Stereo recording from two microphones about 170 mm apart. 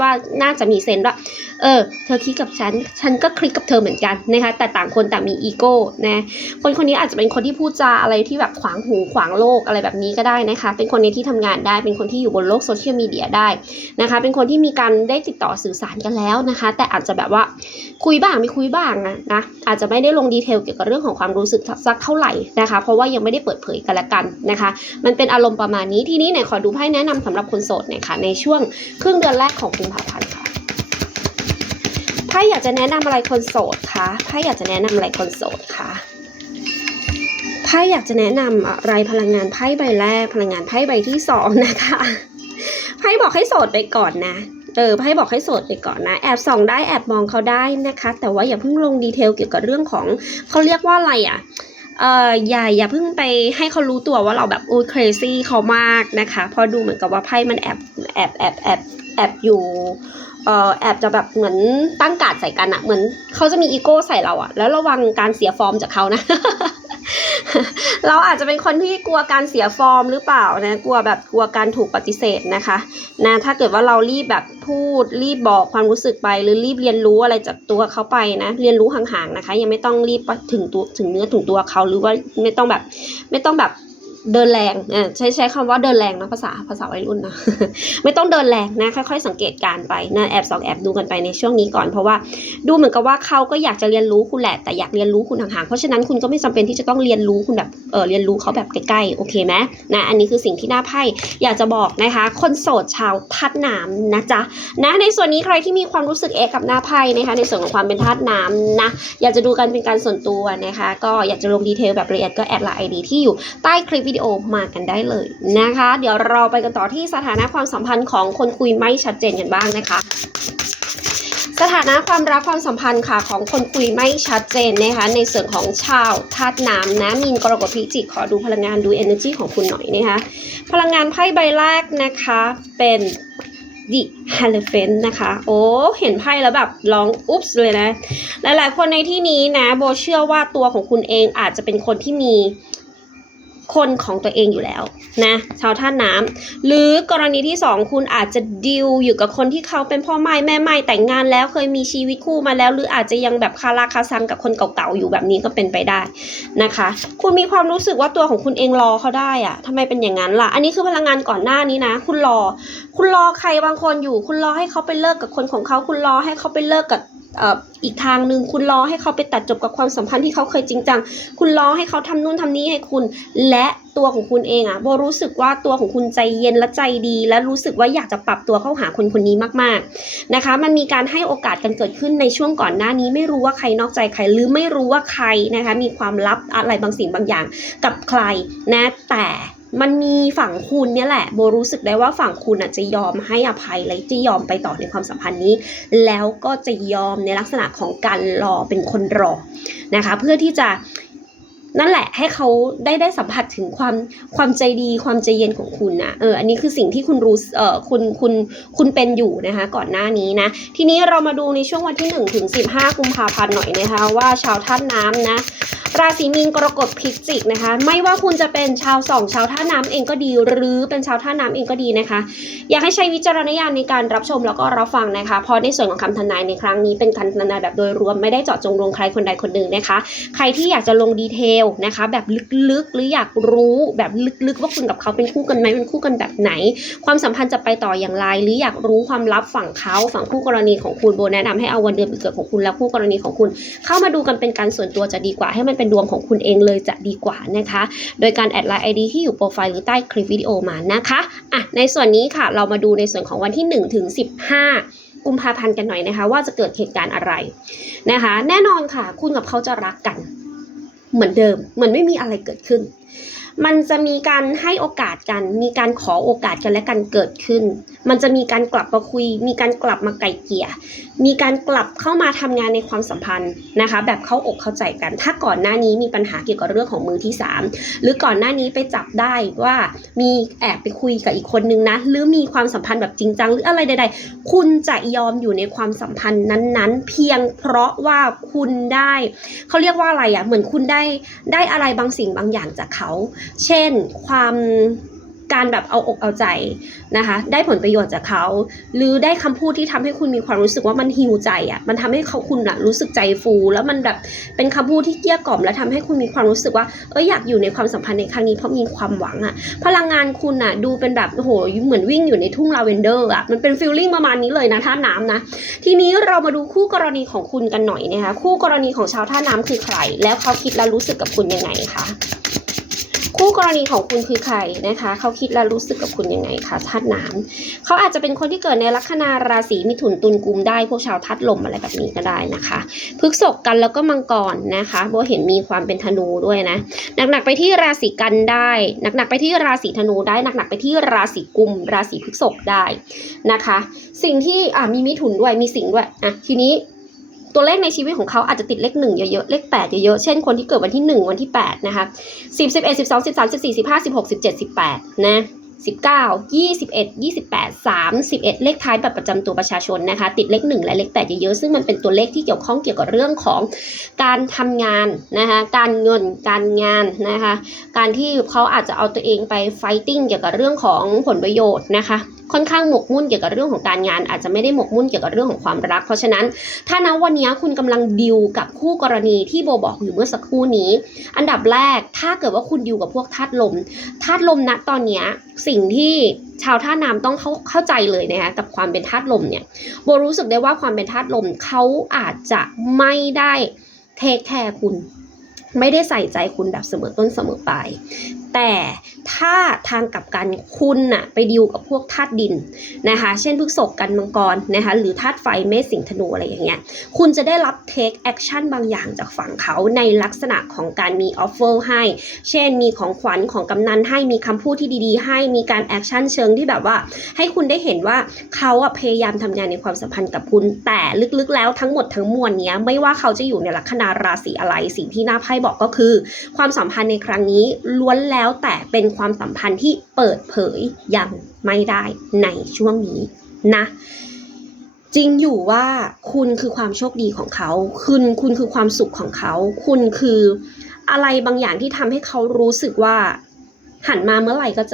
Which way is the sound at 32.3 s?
10° right (ahead or behind).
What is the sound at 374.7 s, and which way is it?
Speech, 10° right (ahead or behind).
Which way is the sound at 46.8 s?
20° right (ahead or behind).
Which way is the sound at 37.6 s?
20° right (ahead or behind).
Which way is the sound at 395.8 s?
15° right (ahead or behind).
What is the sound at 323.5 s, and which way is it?
A woman's voice, 10° right (ahead or behind).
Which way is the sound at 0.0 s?
5° right (ahead or behind).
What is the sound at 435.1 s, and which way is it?
Speech, 25° right (ahead or behind).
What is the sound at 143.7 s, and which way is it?
A woman's voice, 5° right (ahead or behind).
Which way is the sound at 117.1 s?
5° right (ahead or behind).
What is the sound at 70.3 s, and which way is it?
A woman's voice, 10° right (ahead or behind).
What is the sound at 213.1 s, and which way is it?
A woman's voice, 5° right (ahead or behind).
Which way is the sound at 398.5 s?
15° right (ahead or behind).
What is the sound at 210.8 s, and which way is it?
A woman's voice, centre (ahead or behind).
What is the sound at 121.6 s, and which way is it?
Speech, centre (ahead or behind).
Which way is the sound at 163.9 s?
10° right (ahead or behind).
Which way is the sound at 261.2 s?
15° right (ahead or behind).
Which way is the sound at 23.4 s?
5° right (ahead or behind).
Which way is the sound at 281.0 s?
20° right (ahead or behind).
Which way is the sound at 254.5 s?
10° right (ahead or behind).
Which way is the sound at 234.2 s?
Centre (ahead or behind).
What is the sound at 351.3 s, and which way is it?
A woman's voice, 15° right (ahead or behind).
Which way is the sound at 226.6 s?
15° right (ahead or behind).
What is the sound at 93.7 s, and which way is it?
Speech, 5° right (ahead or behind).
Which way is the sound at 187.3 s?
15° right (ahead or behind).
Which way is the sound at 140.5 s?
5° right (ahead or behind).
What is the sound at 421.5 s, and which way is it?
Speech, 15° right (ahead or behind).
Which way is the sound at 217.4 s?
10° right (ahead or behind).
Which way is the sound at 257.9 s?
10° right (ahead or behind).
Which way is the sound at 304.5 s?
15° right (ahead or behind).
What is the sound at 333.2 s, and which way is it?
A woman's voice, centre (ahead or behind).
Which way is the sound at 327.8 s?
10° right (ahead or behind).